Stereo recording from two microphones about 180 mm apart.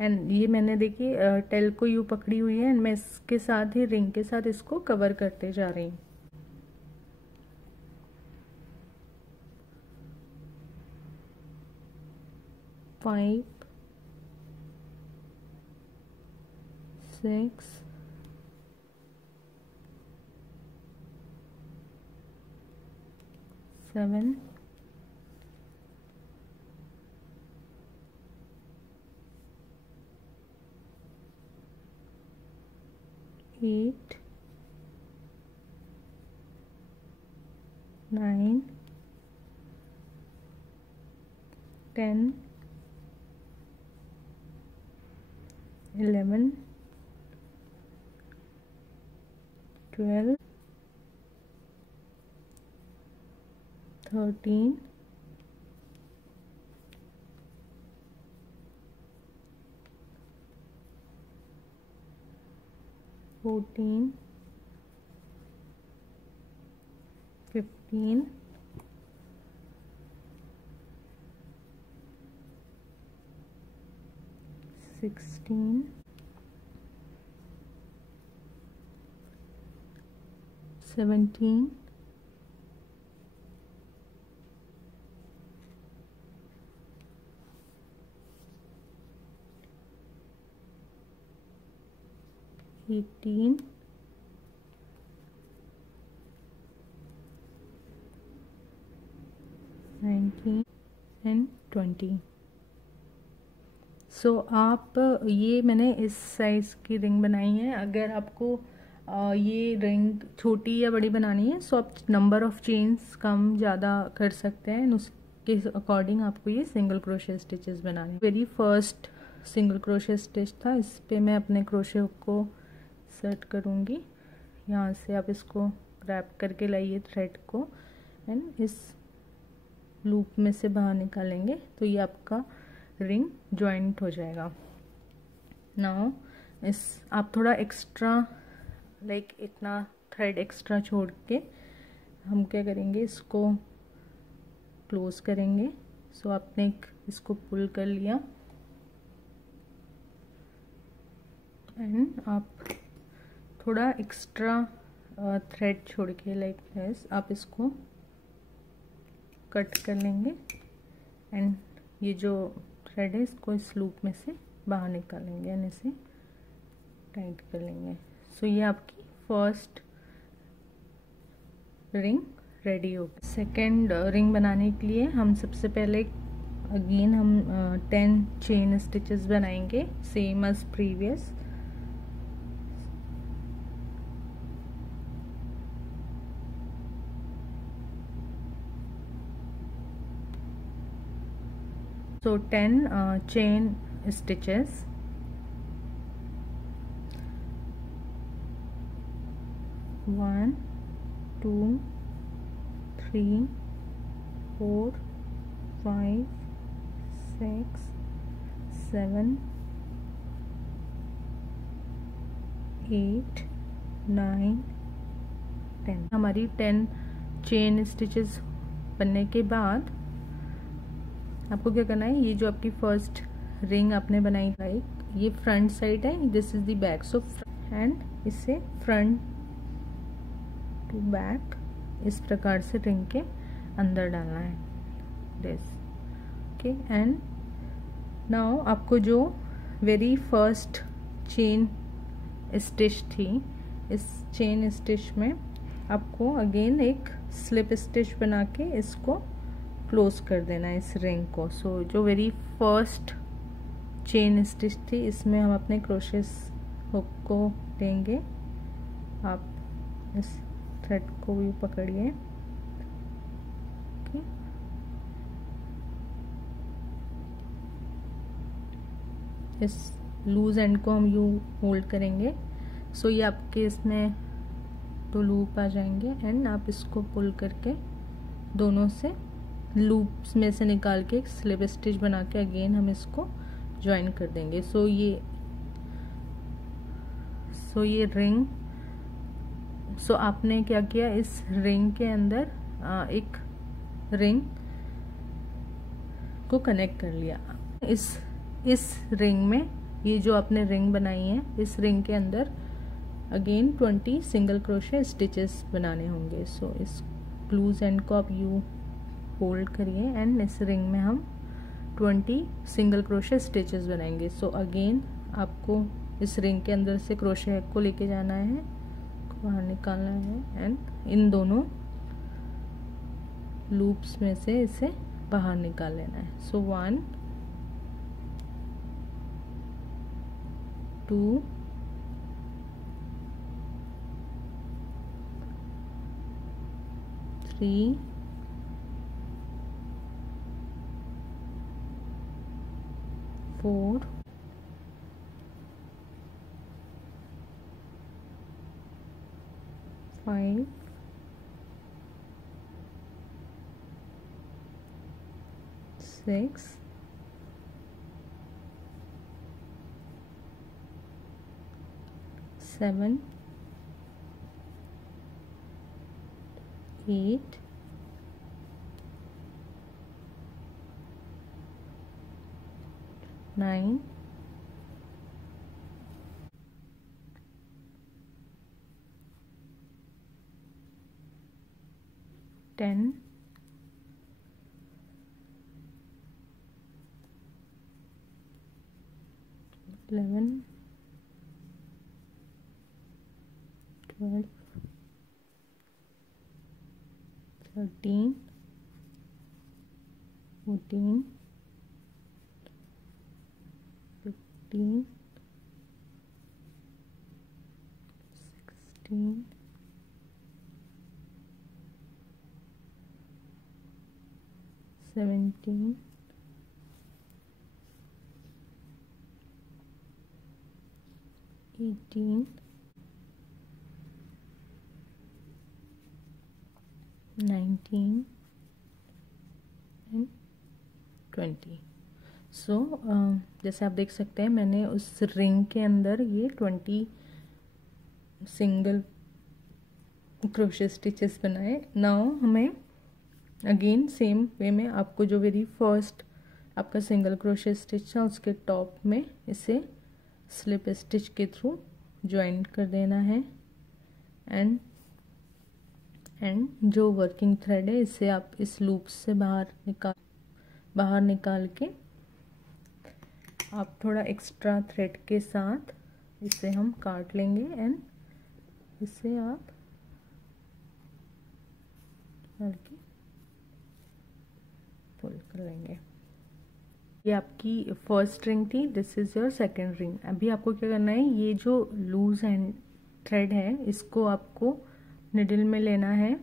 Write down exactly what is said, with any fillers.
And ये मैंने देखिए टेल को यूँ पकड़ी हुई है एंड मैं इसके साथ ही रिंग के साथ इसको कवर करते जा रही हूँ। Five, six, seven, eight, nine, ten, eleven, twelve, thirteen, fourteen, fifteen, sixteen, seventeen, eighteen, nineteen and twenty. So so, आप ये मैंने इस साइज़ की रिंग बनाई है। अगर आपको आ, ये रिंग छोटी या बड़ी बनानी है सो आप नंबर ऑफ चेन्स कम ज़्यादा कर सकते हैं, उसके अकॉर्डिंग आपको ये सिंगल क्रोशे स्टिचेस बनाने। Very first single crochet stitch था, इस पे मैं अपने क्रोशे को सेट करूँगी। यहाँ से आप इसको ग्रैब करके लाइए थ्रेड को एंड इस लूप में से बाहर निकालेंगे तो ये आपका रिंग जॉइंट हो जाएगा। नाउ इस आप थोड़ा एक्स्ट्रा लाइक like इतना थ्रेड एक्स्ट्रा छोड़ के हम क्या करेंगे, इसको क्लोज करेंगे। सो so, आपने एक इसको पुल कर लिया एंड आप थोड़ा एक्स्ट्रा थ्रेड छोड़ के लाइक दिस आप इसको कट कर लेंगे एंड ये जो थ्रेड है इसको इस लूप में से बाहर निकालेंगे एंड इसे टाइट कर लेंगे। सो so, ये आपकी फर्स्ट रिंग रेडी हो गई। सेकेंड रिंग बनाने के लिए हम सबसे पहले अगेन हम टेन चेन स्टिचेस बनाएंगे same as previous. So ten uh, chain stitches. One, two, three, four, five, six, seven, eight, nine, ten. हमारी ten chain stitches बनने के बाद आपको क्या करना है, ये जो आपकी फर्स्ट रिंग आपने बनाई लाइक ये फ्रंट साइड है, this is the back. So and इसे फ्रंट टू बैक इस प्रकार से रिंग के अंदर डालना है दिस ओके। एंड नाउ आपको जो वेरी फर्स्ट चेन स्टिच थी, इस चेन स्टिच में आपको अगेन एक स्लिप स्टिच बना के इसको क्लोज कर देना है इस रिंग को। सो so, जो वेरी फर्स्ट चेन स्टिच थी इसमें हम अपने क्रोशेस हुक को देंगे। आप इस थ्रेड को भी पकड़िए Okay. इस लूज एंड को हम यू होल्ड करेंगे, सो ये आपके इसमें तो लूप आ जाएंगे एंड आप इसको पुल करके दोनों से लूप्स में से निकाल के एक स्लिप स्टिच बना के अगेन हम इसको ज्वाइन कर देंगे। सो ये सो ये रिंग सो आपने क्या किया, इस रिंग के अंदर आ, एक रिंग को कनेक्ट कर लिया। इस इस रिंग में ये जो आपने रिंग बनाई है, इस रिंग के अंदर again twenty single crochet stitches बनाने होंगे। सो so, इस लूज एंड को आप यू होल्ड करिए एंड इस रिंग में हम ट्वेंटी सिंगल क्रोशे स्टिचेस बनाएंगे। सो so, अगेन आपको इस रिंग के अंदर से क्रोशे को लेके जाना है, बाहर निकालना है एंड इन दोनों लूप्स में से इसे बाहर निकाल लेना है। So one two three four five six seven, eight, nine, ten, eleven, twelve, thirteen, fourteen, fifteen, sixteen, seventeen, eighteen, nineteen and twenty। So so, जैसे आप देख सकते हैं मैंने उस रिंग के अंदर ये ट्वेंटी सिंगल क्रोशे स्टिचेस बनाए। नाउ हमें अगेन सेम वे में आपको जो वेरी फर्स्ट आपका सिंगल क्रोशे स्टिच था उसके टॉप में इसे स्लिप स्टिच के थ्रू ज्वाइन कर देना है एंड एंड जो वर्किंग थ्रेड है इसे आप इस लूप से बाहर निकाल बाहर निकाल के आप थोड़ा एक्स्ट्रा थ्रेड के साथ इसे हम काट लेंगे एंड इसे आप हल्की पुल कर लेंगे। ये आपकी फर्स्ट रिंग थी, this is your second ring. अभी आपको क्या करना है, ये जो लूज एंड थ्रेड है इसको आपको निडल में लेना है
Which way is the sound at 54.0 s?
20° left (ahead or behind).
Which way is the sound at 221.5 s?
15° left (ahead or behind).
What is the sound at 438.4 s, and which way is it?
Speech, 25° left (ahead or behind).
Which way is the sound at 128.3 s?
20° left (ahead or behind).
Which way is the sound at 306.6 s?
40° left (ahead or behind).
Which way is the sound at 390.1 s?
20° left (ahead or behind).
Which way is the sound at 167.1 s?
10° left (ahead or behind).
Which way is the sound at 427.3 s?
25° left (ahead or behind).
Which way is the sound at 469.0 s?
20° left (ahead or behind).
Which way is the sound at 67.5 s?
15° left (ahead or behind).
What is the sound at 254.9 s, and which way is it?
A woman's voice, 20° left (ahead or behind).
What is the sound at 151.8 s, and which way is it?
Speech, centre (ahead or behind).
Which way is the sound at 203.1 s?
10° left (ahead or behind).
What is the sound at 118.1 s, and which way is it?
Speech, 20° left (ahead or behind).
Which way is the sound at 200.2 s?
15° left (ahead or behind).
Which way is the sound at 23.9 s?
5° left (ahead or behind).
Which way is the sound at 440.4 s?
25° left (ahead or behind).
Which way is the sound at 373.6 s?
15° left (ahead or behind).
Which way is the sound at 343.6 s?
20° left (ahead or behind).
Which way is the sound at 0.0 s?
15° left (ahead or behind).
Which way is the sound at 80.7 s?
25° left (ahead or behind).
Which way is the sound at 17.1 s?
25° left (ahead or behind).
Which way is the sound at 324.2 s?
25° left (ahead or behind).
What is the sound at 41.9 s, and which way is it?
Speech, 10° left (ahead or behind).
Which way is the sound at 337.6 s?
25° left (ahead or behind).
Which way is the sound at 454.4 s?
25° left (ahead or behind).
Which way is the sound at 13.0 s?
25° left (ahead or behind).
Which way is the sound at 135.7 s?
25° left (ahead or behind).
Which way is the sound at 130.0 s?
25° left (ahead or behind).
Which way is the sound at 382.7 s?
10° left (ahead or behind).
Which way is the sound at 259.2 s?
20° left (ahead or behind).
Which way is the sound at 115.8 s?
20° left (ahead or behind).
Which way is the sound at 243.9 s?
20° left (ahead or behind).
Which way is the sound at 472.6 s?
15° left (ahead or behind).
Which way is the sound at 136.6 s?
15° left (ahead or behind).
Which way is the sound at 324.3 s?
25° left (ahead or behind).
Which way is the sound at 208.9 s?
10° left (ahead or behind).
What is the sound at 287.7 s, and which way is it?
A woman's voice, 15° left (ahead or behind).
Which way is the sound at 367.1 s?
20° left (ahead or behind).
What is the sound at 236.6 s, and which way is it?
A woman's voice, 15° left (ahead or behind).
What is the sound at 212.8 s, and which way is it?
A woman's voice, 10° left (ahead or behind).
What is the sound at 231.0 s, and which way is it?
A woman's voice, 15° left (ahead or behind).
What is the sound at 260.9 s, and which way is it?
Speech, 15° left (ahead or behind).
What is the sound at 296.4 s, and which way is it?
A woman's voice, 25° left (ahead or behind).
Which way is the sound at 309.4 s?
15° left (ahead or behind).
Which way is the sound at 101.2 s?
30° left (ahead or behind).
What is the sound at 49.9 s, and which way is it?
Speech, 10° left (ahead or behind).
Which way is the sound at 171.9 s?
20° left (ahead or behind).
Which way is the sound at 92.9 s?
20° left (ahead or behind).